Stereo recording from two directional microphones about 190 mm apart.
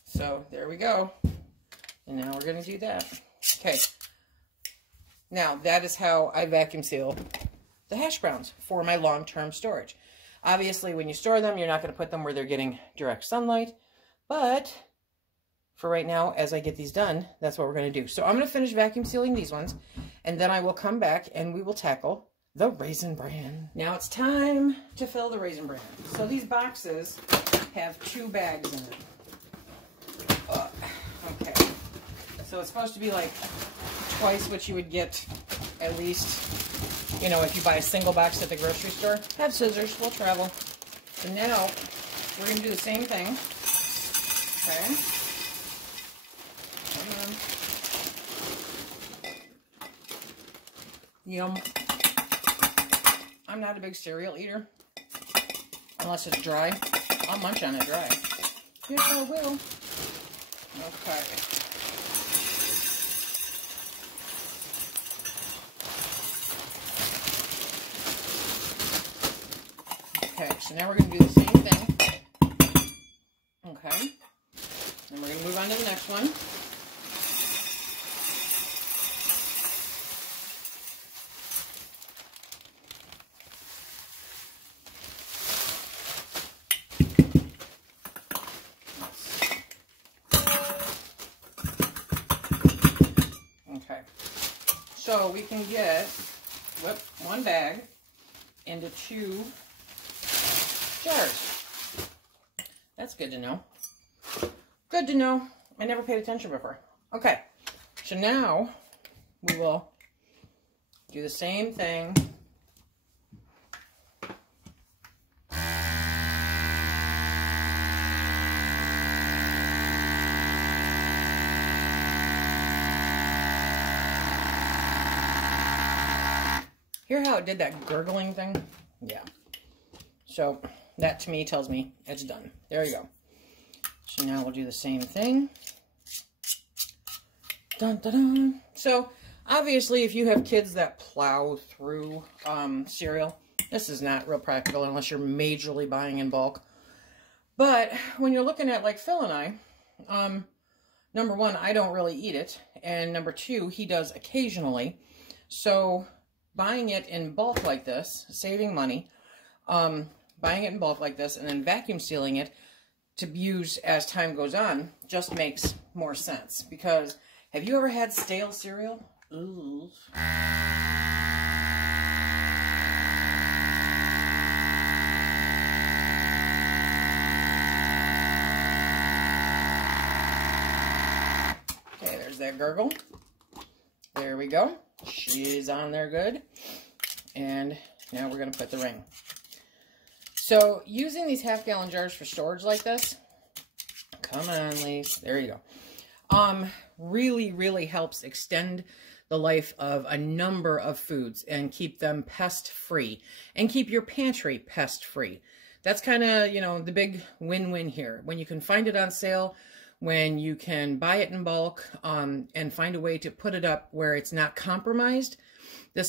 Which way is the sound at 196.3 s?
50° right (ahead or behind).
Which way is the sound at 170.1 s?
10° right (ahead or behind).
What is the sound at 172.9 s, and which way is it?
Engine, 10° right (ahead or behind).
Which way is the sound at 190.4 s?
45° right (ahead or behind).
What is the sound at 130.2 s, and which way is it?
Speech, 45° right (ahead or behind).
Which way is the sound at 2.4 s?
50° right (ahead or behind).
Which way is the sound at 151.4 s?
50° right (ahead or behind).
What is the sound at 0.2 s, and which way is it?
Speech, 50° right (ahead or behind).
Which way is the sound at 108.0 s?
50° right (ahead or behind).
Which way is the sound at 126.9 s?
50° right (ahead or behind).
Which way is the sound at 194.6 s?
50° right (ahead or behind).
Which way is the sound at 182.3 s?
50° right (ahead or behind).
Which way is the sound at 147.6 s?
50° right (ahead or behind).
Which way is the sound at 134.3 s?
50° right (ahead or behind).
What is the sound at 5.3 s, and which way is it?
Speech, 50° right (ahead or behind).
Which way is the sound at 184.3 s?
50° right (ahead or behind).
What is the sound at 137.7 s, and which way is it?
Speech, 45° right (ahead or behind).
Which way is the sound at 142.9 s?
50° right (ahead or behind).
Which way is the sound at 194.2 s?
45° right (ahead or behind).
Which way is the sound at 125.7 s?
10° right (ahead or behind).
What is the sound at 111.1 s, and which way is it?
Speech, 50° right (ahead or behind).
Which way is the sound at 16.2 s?
35° right (ahead or behind).